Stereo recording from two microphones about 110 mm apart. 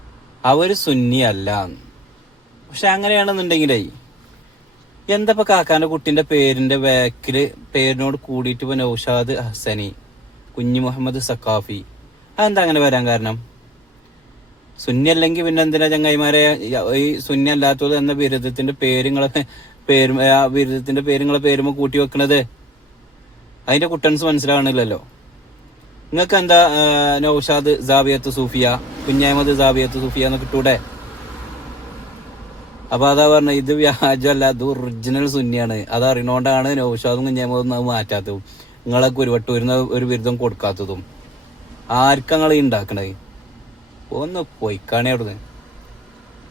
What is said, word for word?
അവർ സുന്നിയല്ല. പക്ഷെ അങ്ങനെയാണെന്നുണ്ടെങ്കിലേ എന്താ ഇപ്പൊ കാക്കാന്റെ കുട്ടിന്റെ പേരിന്റെ ബാക്കില് പേരിനോട് കൂടിയിട്ട് ഇപ്പൊ നൗഷാദ് ഹസനി, കുഞ്ഞി മുഹമ്മദ് സക്കാഫി, അതെന്താ അങ്ങനെ വരാൻ കാരണം? സുന്നി അല്ലെങ്കിൽ പിന്നെ എന്തിനാ ചങ്ങായിമാരെ ഈ സുന്നി അല്ലാത്തത് എന്ന ബിരുദത്തിന്റെ പേരുങ്ങളെ പേര് ആ ബിരുദത്തിന്റെ പേരുങ്ങളെ പേരുമ്പോ കൂട്ടി വെക്കണത്? അതിന്റെ കുട്ടൻസ് മനസ്സിലാവണില്ലല്ലോ. നിങ്ങൾക്ക് എന്താ നൗഷാദ് സാബിയത്ത് സൂഫിയ, കുഞ്ഞഹമ്മദ് സാബിയത്ത് സൂഫിയ എന്നൊക്കെ ഇട്ടൂടെ? അപ്പൊ അതാ പറഞ്ഞ ഇത് വ്യാജമല്ല, അത് ഒറിജിനൽ സുന്നിയാണ്. അത് അറിയണോണ്ടാണ് നൗഷാദും കുഞ്ഞഹമ്മദും അത് മാറ്റാത്തതും നിങ്ങളൊക്കെ ഒരു വട്ടം വരുന്ന ഒരു ബിരുദം കൊടുക്കാത്തതും. ആർക്കങ്ങൾ ഉണ്ടാക്കണത്? ഒന്ന് പോയിക്കാണേ അവിടുന്ന്.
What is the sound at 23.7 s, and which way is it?
Speech, 25° left (ahead or behind).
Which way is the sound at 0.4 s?
25° left (ahead or behind).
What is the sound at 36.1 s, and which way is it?
A man's voice, 35° left (ahead or behind).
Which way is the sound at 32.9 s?
20° left (ahead or behind).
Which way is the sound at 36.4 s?
25° left (ahead or behind).